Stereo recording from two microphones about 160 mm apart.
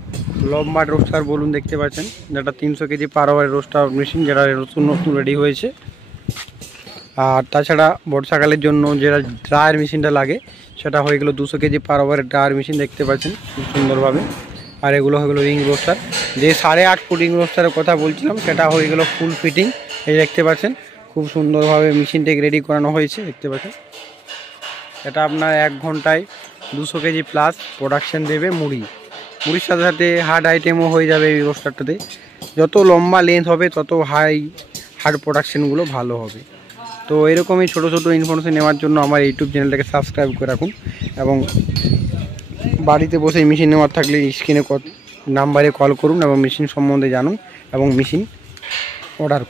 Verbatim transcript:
লম্বা রোস্টার বলুন দেখতে পাচ্ছেন, যেটা তিনশো KG per hour roaster machine, যেটা নতুন নতুন রেডি হয়েছে। আর তাছাড়া বর্ষাকালের জন্য যেটা ড্রায়ার মেশিনটা লাগে সেটা হয়ে গেলো দুশো কেজি পার আওয়ারের ড্রায়ার মেশিন দেখতে পাচ্ছেন খুব সুন্দরভাবে। আর এগুলো হয়ে গেলো রিং রোস্টার। যে সাড়ে আট ফুট রিং রোস্টারের কথা বলছিলাম সেটা হয়ে গেলো ফুল ফিটিং। এই দেখতে পাচ্ছেন খুব সুন্দরভাবে মেশিনটাকে রেডি করানো হয়েছে দেখতে পাচ্ছেন। এটা আপনার এক ঘন্টায় দুশো কেজি প্লাস প্রোডাকশান দেবে মুড়ি। মুড়ির সাথে সাথে হার্ড আইটেমও হয়ে যাবে এই রোস্টারটাতে। যত লম্বা লেন্থ হবে তত হাই হার্ড প্রোডাকশানগুলো ভালো হবে। তো এরকমই ছোটো ছোটো ইনফরমেশন নেওয়ার জন্য আমার ইউটিউব চ্যানেলটাকে সাবস্ক্রাইব করে রাখুন, এবং বাড়িতে বসে মেশিন নেওয়ার থাকলে স্ক্রিনে নাম্বারে কল করুন এবং মেশিন সম্বন্ধে জানুন এবং মেশিন অর্ডার করুন।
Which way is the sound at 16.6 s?
10° left (ahead or behind).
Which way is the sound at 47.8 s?
10° left (ahead or behind).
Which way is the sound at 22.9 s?
15° left (ahead or behind).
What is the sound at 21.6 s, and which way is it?
Speech, 35° right (ahead or behind).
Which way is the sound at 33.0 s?
5° left (ahead or behind).